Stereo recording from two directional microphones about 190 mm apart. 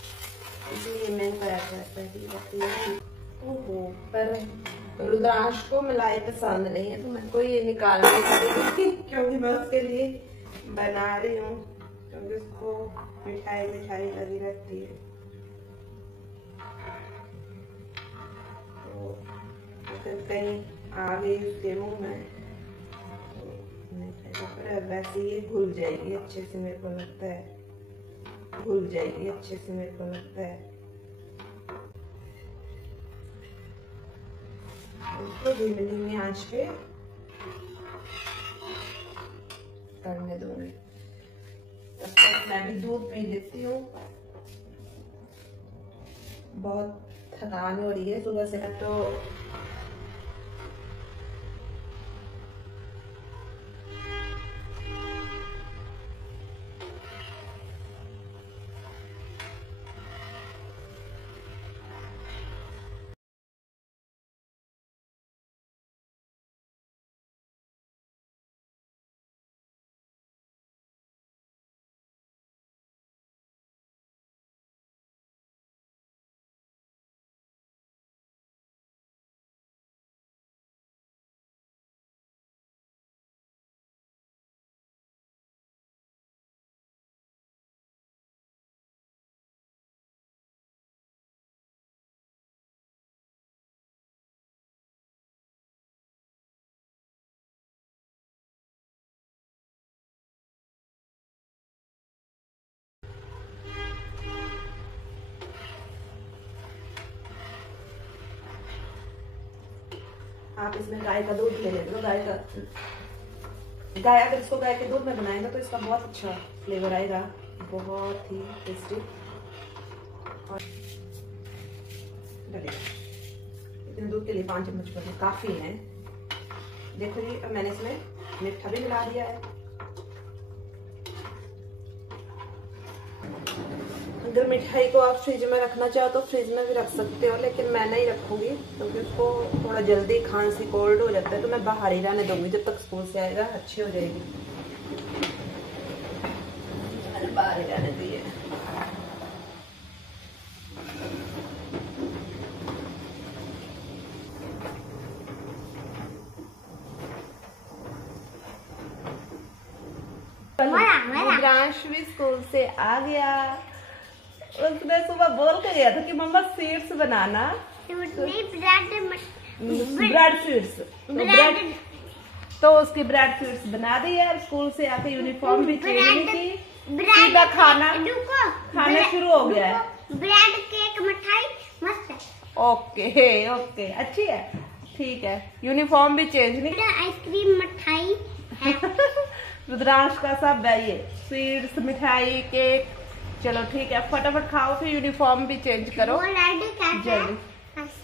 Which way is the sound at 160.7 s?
10° right (ahead or behind).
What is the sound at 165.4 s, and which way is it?
A woman's voice, 10° left (ahead or behind).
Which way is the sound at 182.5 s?
15° left (ahead or behind).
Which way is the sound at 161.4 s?
20° left (ahead or behind).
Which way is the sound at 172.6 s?
15° left (ahead or behind).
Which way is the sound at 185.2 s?
15° left (ahead or behind).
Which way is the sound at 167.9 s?
10° right (ahead or behind).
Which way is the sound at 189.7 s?
15° left (ahead or behind).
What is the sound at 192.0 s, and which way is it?
A woman's voice, 10° left (ahead or behind).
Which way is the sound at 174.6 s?
10° left (ahead or behind).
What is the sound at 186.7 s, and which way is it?
A child's voice, 15° right (ahead or behind).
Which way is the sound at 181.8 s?
10° right (ahead or behind).